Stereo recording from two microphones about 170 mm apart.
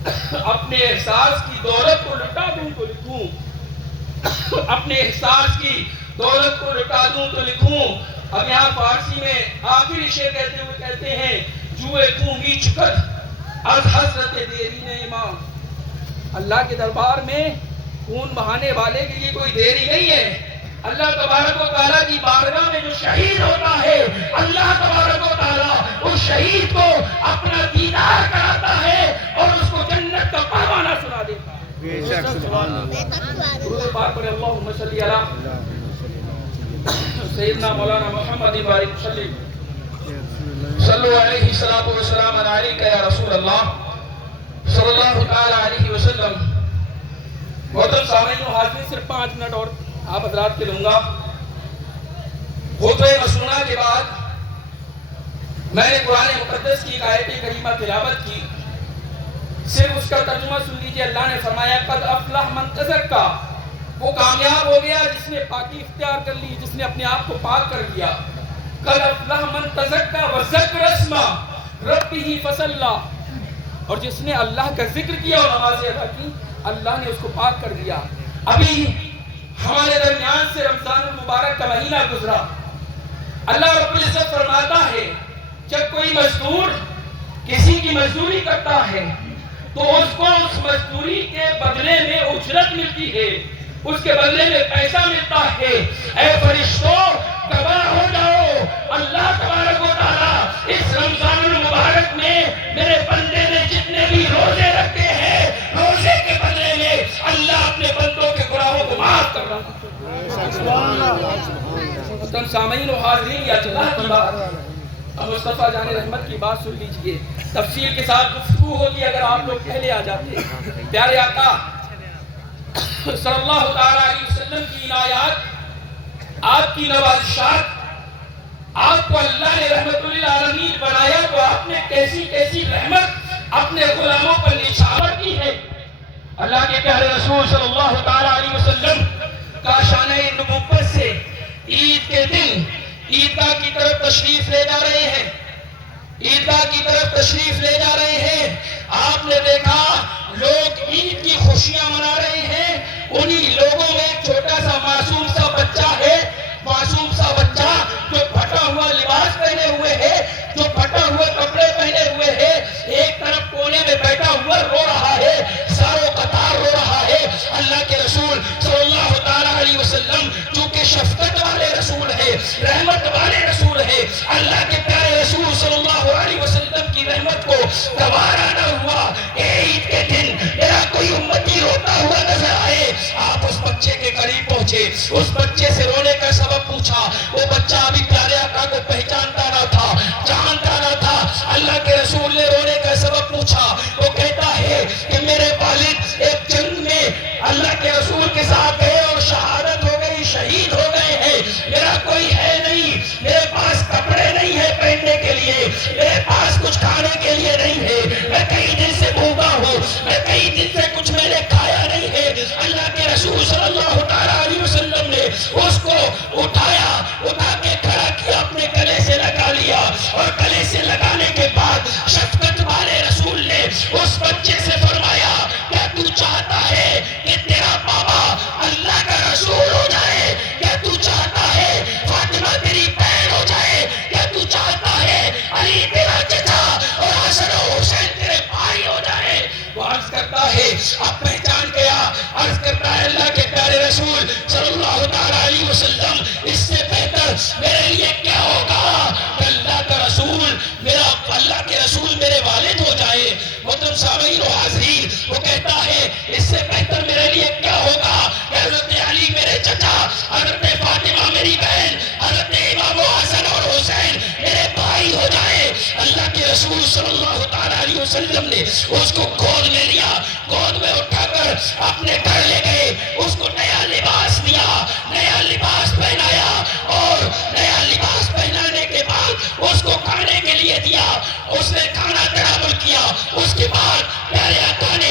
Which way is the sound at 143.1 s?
50° right (ahead or behind).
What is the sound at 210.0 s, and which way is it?
Music, 60° right (ahead or behind).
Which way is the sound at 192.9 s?
60° right (ahead or behind).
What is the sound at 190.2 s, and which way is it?
Music, 60° right (ahead or behind).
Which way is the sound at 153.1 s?
55° right (ahead or behind).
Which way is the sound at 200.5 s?
60° right (ahead or behind).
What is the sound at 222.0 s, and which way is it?
Music, 60° right (ahead or behind).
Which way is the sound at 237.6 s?
60° right (ahead or behind).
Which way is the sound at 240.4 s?
60° right (ahead or behind).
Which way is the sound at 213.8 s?
65° right (ahead or behind).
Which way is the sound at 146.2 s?
55° right (ahead or behind).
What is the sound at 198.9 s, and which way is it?
Music, 60° right (ahead or behind).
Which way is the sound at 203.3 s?
60° right (ahead or behind).